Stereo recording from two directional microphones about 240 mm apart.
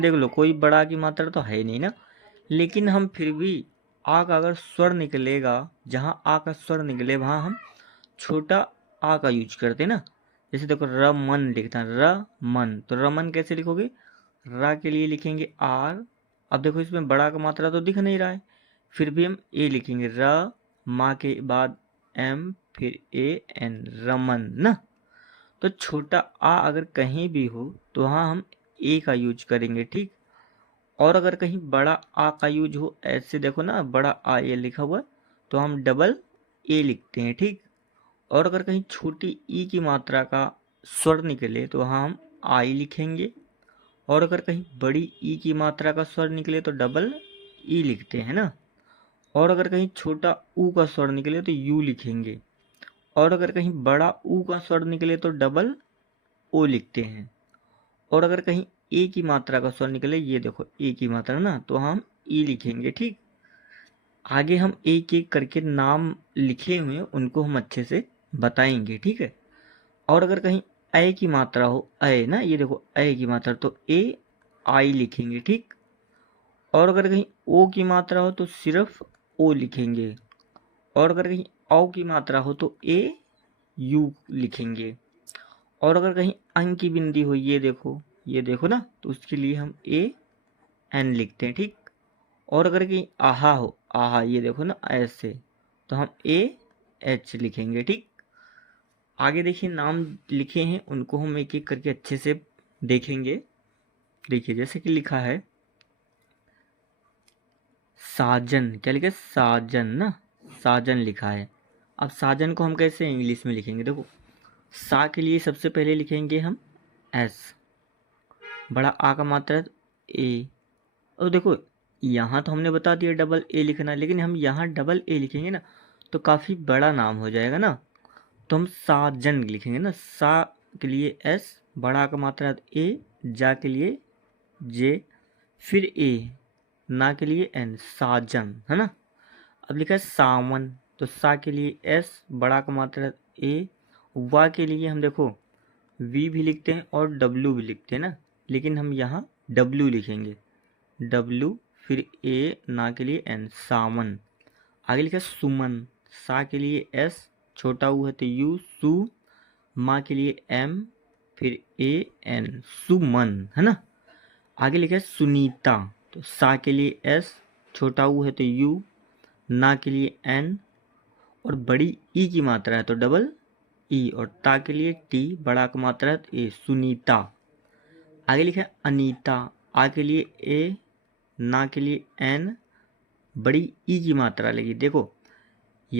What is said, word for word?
देख लो कोई बड़ा की मात्रा तो है नहीं ना, लेकिन हम फिर भी आ का अगर स्वर निकलेगा, जहाँ आ का स्वर निकले वहाँ हम छोटा आ का यूज करते ना। जैसे देखो रमन लिखता है, रमन, तो रमन कैसे लिखोगे, रा के लिए लिखेंगे आर। अब देखो इसमें बड़ा का मात्रा तो दिख नहीं रहा है, फिर भी हम ए लिखेंगे, र माँ के बाद एम फिर ए एन, रमन ना। तो छोटा आ अगर कहीं भी हो तो वहाँ हम ए का यूज करेंगे, ठीक। और अगर कहीं बड़ा आ का यूज हो, ऐसे देखो ना बड़ा आ ये लिखा हुआ, तो हम डबल ए लिखते हैं, ठीक। और अगर कहीं छोटी ई की मात्रा का स्वर निकले तो वहाँ हम आई लिखेंगे, और अगर कहीं बड़ी ई की मात्रा का स्वर निकले तो डबल ई लिखते हैं ना। और अगर कहीं छोटा ऊ का स्वर निकले तो यू लिखेंगे, और अगर कहीं बड़ा ऊ का स्वर निकले तो डबल ओ लिखते हैं। और अगर कहीं ए की मात्रा का स्वर निकले, ये देखो ए की मात्रा ना, तो हम ई लिखेंगे, ठीक। आगे हम एक एक करके नाम लिखे हुए हैं उनको हम अच्छे से बताएंगे, ठीक है। और अगर कहीं ए की मात्रा हो, ए ना, ये देखो ए की मात्रा, तो ए आई लिखेंगे, ठीक। और अगर कहीं ओ की मात्रा हो तो सिर्फ ओ लिखेंगे, और अगर कहीं औ की मात्रा हो तो ए यू लिखेंगे। और अगर कहीं अंग की बिंदी हो, ये देखो ये देखो ना, तो उसके लिए हम ए एन लिखते हैं, ठीक। और अगर कहीं आहा हो, आहा ये देखो ना ऐसे, तो हम ए एच लिखेंगे, ठीक। आगे देखिए नाम लिखे हैं उनको हम एक एक करके अच्छे से देखेंगे। देखिए जैसे कि लिखा है साजन, क्या लिखा है, साजन ना, साजन लिखा है। अब साजन को हम कैसे इंग्लिश में लिखेंगे, देखो सा के लिए सबसे पहले लिखेंगे हम एस, बड़ा आ का मात्रा ए। और देखो यहाँ तो हमने बता दिया डबल ए लिखना, लेकिन हम यहाँ डबल ए लिखेंगे ना तो काफ़ी बड़ा नाम हो जाएगा ना, तो हम साजन लिखेंगे ना। सा के लिए एस, बड़ा का मात्रा ए, जा के लिए जे, फिर ए, ना के लिए एन, साजन है ना। अब लिखा है सावन, तो सा के लिए एस, बड़ा का मात्रा ए, वा के लिए हम देखो वी भी लिखते हैं और डब्लू भी लिखते हैं ना, लेकिन हम यहाँ डब्लू लिखेंगे, डब्लू फिर ए, ना के लिए एन, सावन। आगे लिखा है सुमन, सा के लिए एस, छोटा ऊ है तो यू, सु, माँ के लिए एम फिर ए एन, सुमन है ना। आगे लिखा है सुनीता, तो सा के लिए एस, छोटा ऊ है तो यू, ना के लिए एन, और बड़ी ई की मात्रा है तो डबल ई, और ता के लिए टी, बड़ा का मात्रा है तो ए, सुनीता। आगे लिखा है अनीता, आ के लिए ए, ना के लिए एन, बड़ी ई की मात्रा लगी, देखो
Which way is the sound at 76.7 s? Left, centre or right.
Right.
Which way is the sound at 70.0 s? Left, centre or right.
Right.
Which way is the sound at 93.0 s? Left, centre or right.
Right.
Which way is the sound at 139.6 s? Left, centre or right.
Right.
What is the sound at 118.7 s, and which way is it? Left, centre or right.
Speech, right.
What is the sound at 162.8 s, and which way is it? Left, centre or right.
Speech, right.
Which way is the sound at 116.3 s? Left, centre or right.
Right.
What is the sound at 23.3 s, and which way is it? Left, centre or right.
Speech, right.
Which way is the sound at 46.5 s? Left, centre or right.
Right.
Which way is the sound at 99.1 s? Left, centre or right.
Right.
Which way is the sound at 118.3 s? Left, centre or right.
Right.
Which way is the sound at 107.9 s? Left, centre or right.
Right.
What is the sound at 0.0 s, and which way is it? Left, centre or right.
A man's voice, right.